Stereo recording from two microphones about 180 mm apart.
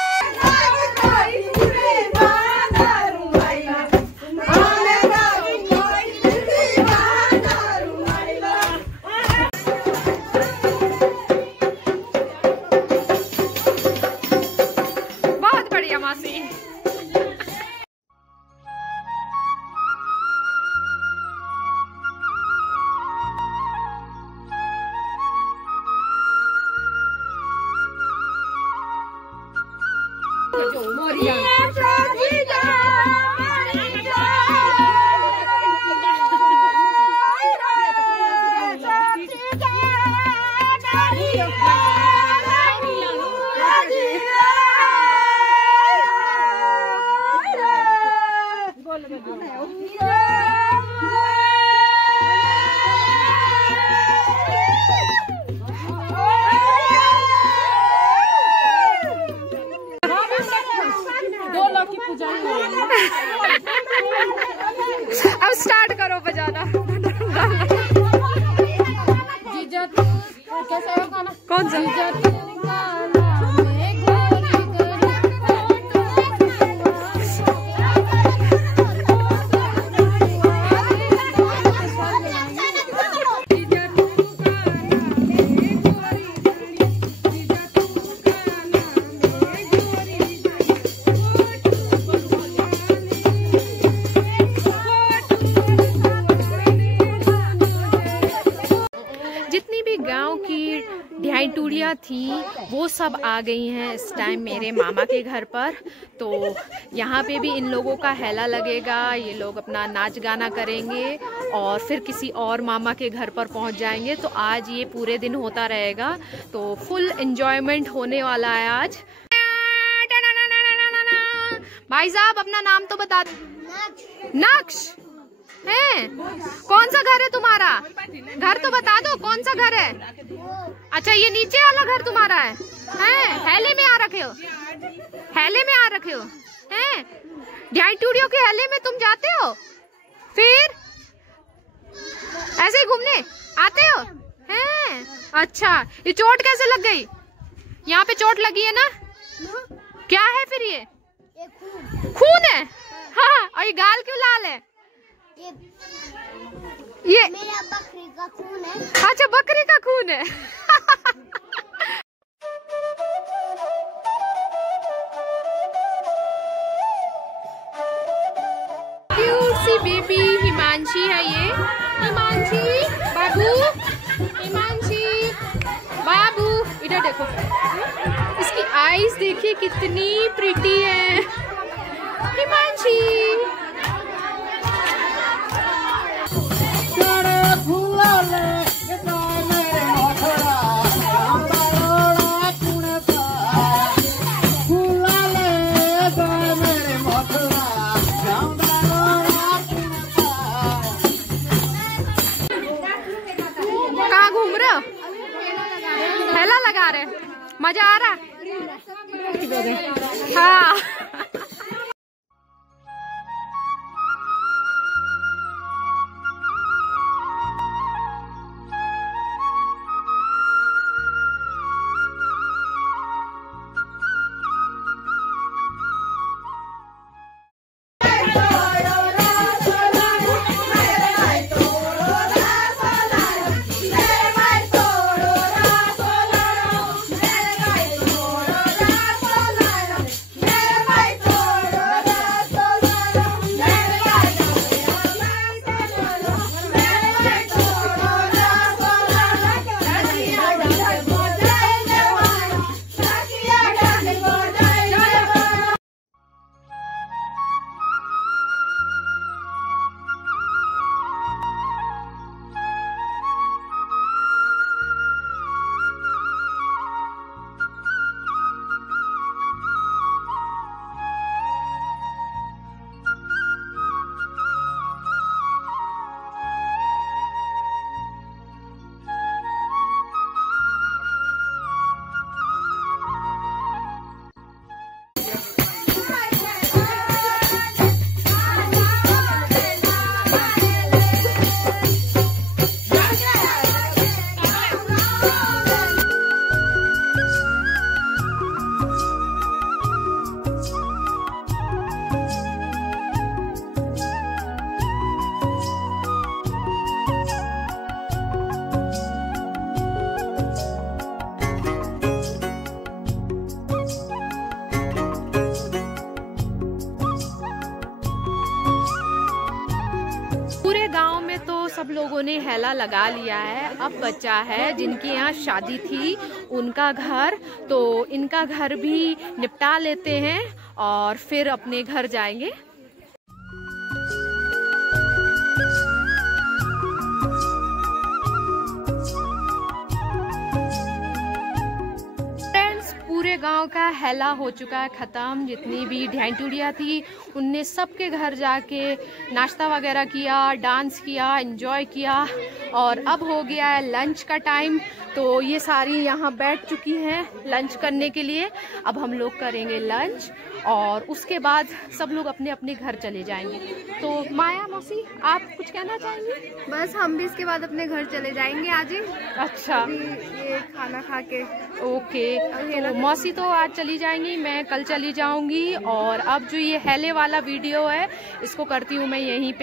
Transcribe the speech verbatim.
अब स्टार्ट करो बजाना। कैसा है गाना? कौन सा? टूड़ियाँ थी वो सब आ गई हैं इस टाइम मेरे मामा के घर पर। तो यहाँ पे भी इन लोगों का हेला लगेगा, ये लोग अपना नाच गाना करेंगे और फिर किसी और मामा के घर पर पहुँच जाएंगे। तो आज ये पूरे दिन होता रहेगा, तो फुल एंजॉयमेंट होने वाला है आज। भाई साहब अपना नाम तो बता। नक्श है? कौन सा घर है तुम्हारा? घर तो बता दो कौन सा घर है। अच्छा ये नीचे वाला घर तुम्हारा है? हैं? हेले में आ रखे हो? हेले में आ रखे हो? हैं? ढाई टूड़ियों के हेले में तुम जाते हो? फिर ऐसे ही घूमने आते हो? हैं? अच्छा ये चोट कैसे लग गई? यहाँ पे चोट लगी है ना? क्या है फिर ये? खून है? हाँ। और ये गाल क्यों लाल है? ये, ये मेरा बकरी का खून है। अच्छा बकरी का खून है। क्यूट सी बेबी हिमांशी है ये। हिमांशी बाबू, हिमांशी बाबू इधर देखो, इसकी आईज देखिए कितनी प्रिटी है। हिमांशी कहाँ घूम रहे हो? थैला लगा रहे, मजा आ रहा। हाँ सब लोगों ने हेला लगा लिया है। अब बच्चा है जिनके यहाँ शादी थी उनका घर, तो इनका घर भी निपटा लेते हैं और फिर अपने घर जाएंगे। गांव का हेला हो चुका है ख़त्म। जितनी भी ढैंटुड़िया थी उनने सबके घर जाके नाश्ता वगैरह किया, डांस किया, एंजॉय किया और अब हो गया है लंच का टाइम। तो ये सारी यहाँ बैठ चुकी हैं लंच करने के लिए। अब हम लोग करेंगे लंच और उसके बाद सब लोग अपने अपने घर चले जाएंगे। तो माया मौसी आप कुछ कहना चाहेंगी? बस हम भी इसके बाद अपने घर चले जाएंगे आज ही। अच्छा, ये खाना खा के। ओके, तो मौसी तो आज चली जाएंगी, मैं कल चली जाऊंगी। और अब जो ये हेले वाला वीडियो है इसको करती हूँ मैं यहीं पे।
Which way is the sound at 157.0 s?
15° left (ahead or behind).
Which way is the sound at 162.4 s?
Centre (ahead or behind).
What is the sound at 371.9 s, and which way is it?
Speech, 5° right (ahead or behind).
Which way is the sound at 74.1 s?
Centre (ahead or behind).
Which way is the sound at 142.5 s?
15° left (ahead or behind).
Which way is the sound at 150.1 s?
10° left (ahead or behind).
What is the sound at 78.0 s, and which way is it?
Music, centre (ahead or behind).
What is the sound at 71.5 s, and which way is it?
Speech, 10° left (ahead or behind).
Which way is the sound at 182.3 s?
5° right (ahead or behind).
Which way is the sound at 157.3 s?
25° left (ahead or behind).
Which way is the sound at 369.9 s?
15° left (ahead or behind).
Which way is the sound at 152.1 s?
5° left (ahead or behind).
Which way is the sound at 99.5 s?
5° right (ahead or behind).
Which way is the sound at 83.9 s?
40° left (ahead or behind).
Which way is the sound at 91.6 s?
35° left (ahead or behind).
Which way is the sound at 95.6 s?
20° left (ahead or behind).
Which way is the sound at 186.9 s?
5° right (ahead or behind).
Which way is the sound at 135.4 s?
10° left (ahead or behind).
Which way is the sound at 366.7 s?
15° left (ahead or behind).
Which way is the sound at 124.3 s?
15° left (ahead or behind).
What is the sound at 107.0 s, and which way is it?
A woman's voice, 5° right (ahead or behind).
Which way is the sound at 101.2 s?
5° right (ahead or behind).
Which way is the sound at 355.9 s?
15° right (ahead or behind).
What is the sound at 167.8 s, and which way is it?
Flute, centre (ahead or behind).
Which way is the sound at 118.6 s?
Centre (ahead or behind).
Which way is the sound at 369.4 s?
10° right (ahead or behind).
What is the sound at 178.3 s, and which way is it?
Speech, 5° right (ahead or behind).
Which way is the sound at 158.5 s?
15° left (ahead or behind).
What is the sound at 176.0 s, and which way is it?
Music, 5° right (ahead or behind).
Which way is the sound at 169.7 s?
5° right (ahead or behind).